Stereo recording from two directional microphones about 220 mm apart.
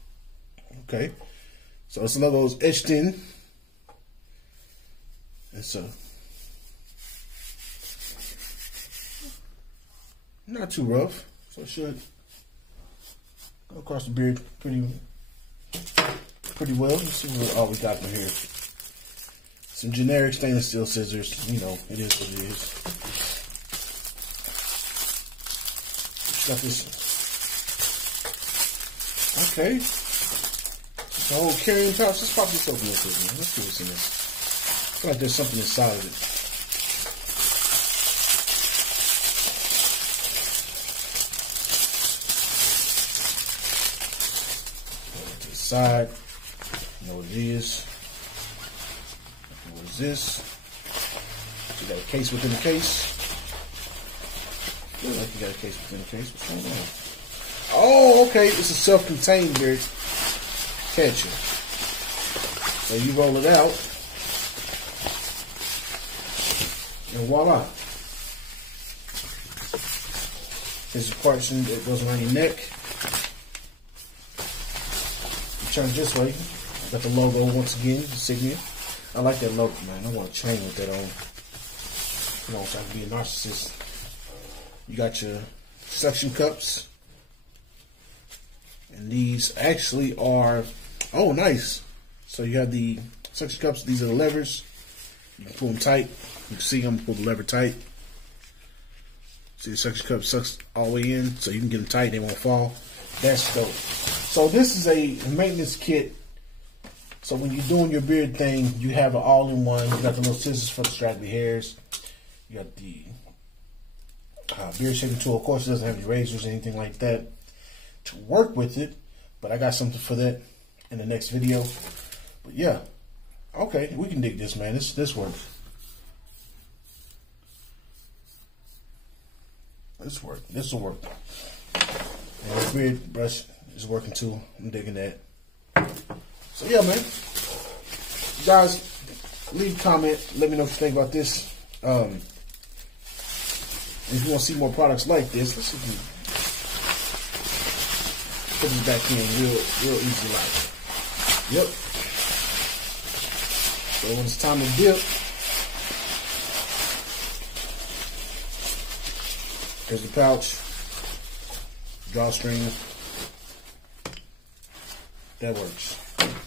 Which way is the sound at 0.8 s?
40° left (ahead or behind).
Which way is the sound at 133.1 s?
40° left (ahead or behind).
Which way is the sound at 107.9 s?
40° left (ahead or behind).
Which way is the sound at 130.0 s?
15° left (ahead or behind).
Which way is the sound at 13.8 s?
20° left (ahead or behind).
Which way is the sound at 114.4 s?
35° left (ahead or behind).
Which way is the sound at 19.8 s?
40° left (ahead or behind).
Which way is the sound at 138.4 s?
50° left (ahead or behind).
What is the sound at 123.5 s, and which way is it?
Speech, 40° left (ahead or behind).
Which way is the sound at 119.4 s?
40° left (ahead or behind).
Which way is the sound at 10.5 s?
45° left (ahead or behind).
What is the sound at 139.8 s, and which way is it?
Speech, 45° left (ahead or behind).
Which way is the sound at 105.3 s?
45° left (ahead or behind).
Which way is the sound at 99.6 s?
50° left (ahead or behind).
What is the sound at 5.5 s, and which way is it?
Speech, 45° left (ahead or behind).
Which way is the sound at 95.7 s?
50° left (ahead or behind).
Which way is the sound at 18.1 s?
10° left (ahead or behind).